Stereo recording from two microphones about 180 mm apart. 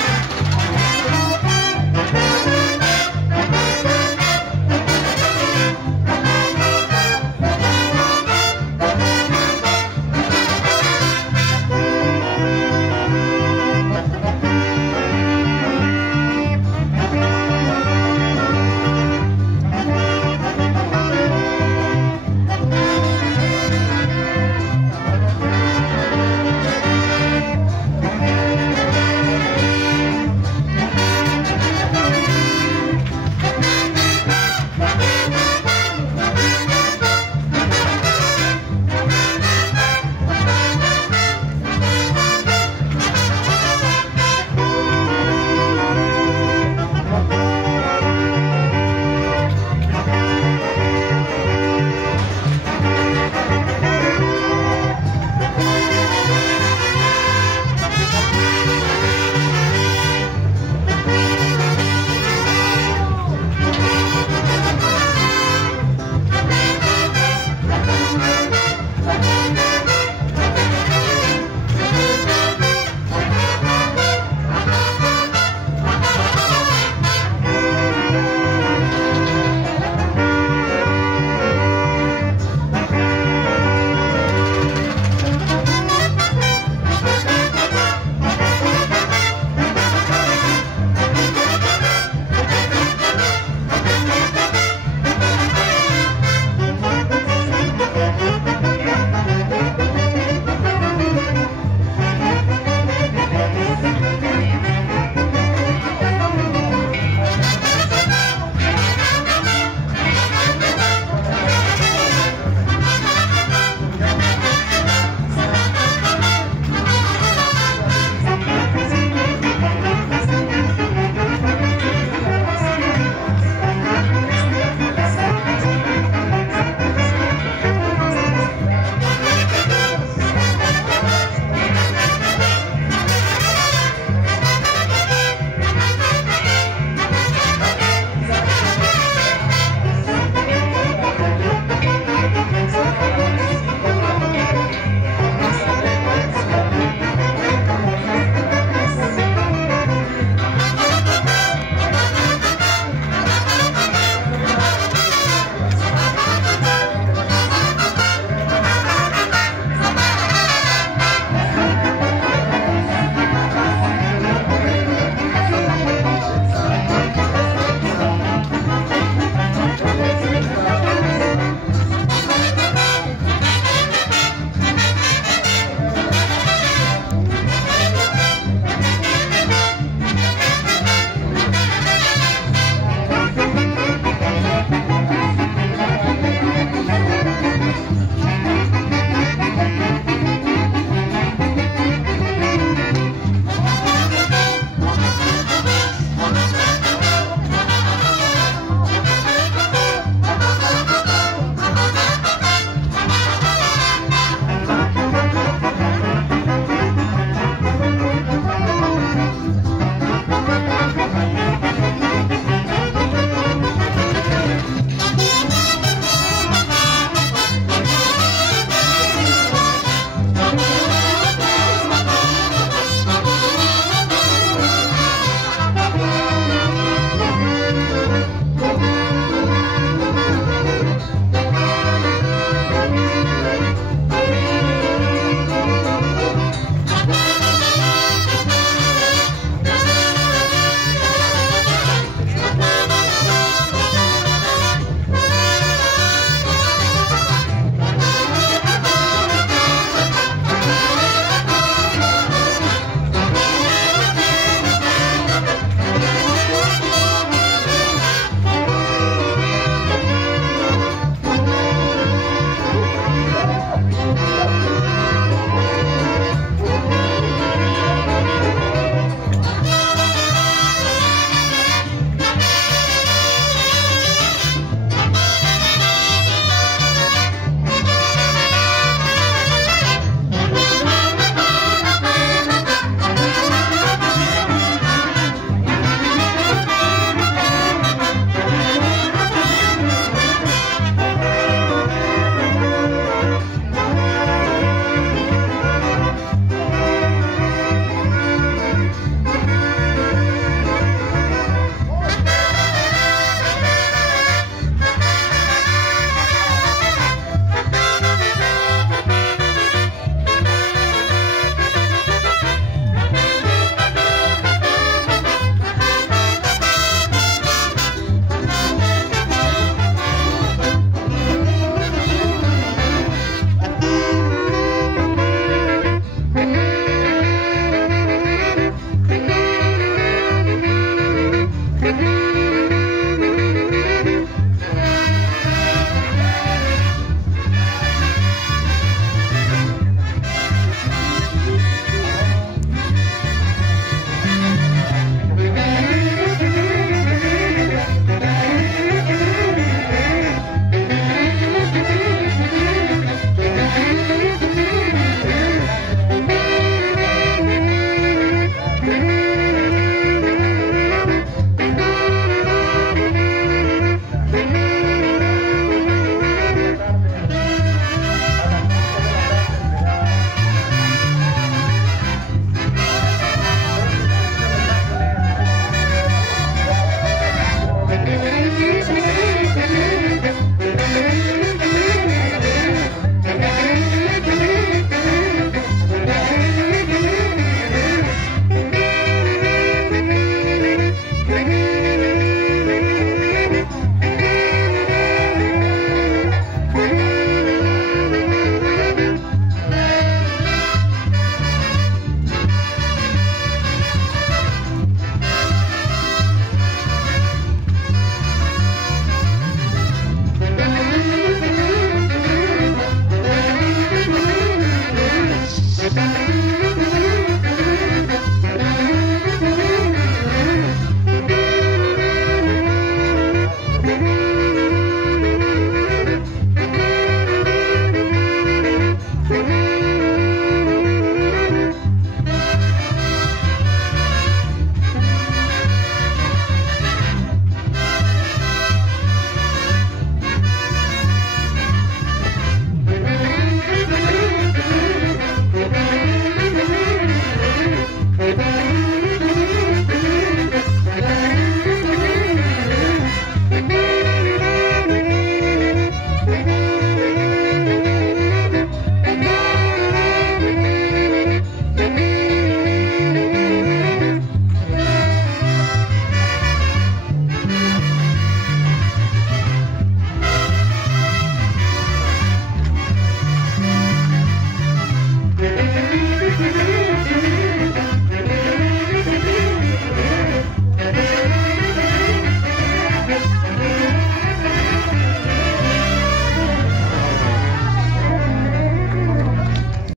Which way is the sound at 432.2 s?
60° right (ahead or behind).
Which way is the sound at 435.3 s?
60° right (ahead or behind).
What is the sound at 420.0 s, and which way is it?
Music, 70° right (ahead or behind).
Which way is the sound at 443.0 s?
70° right (ahead or behind).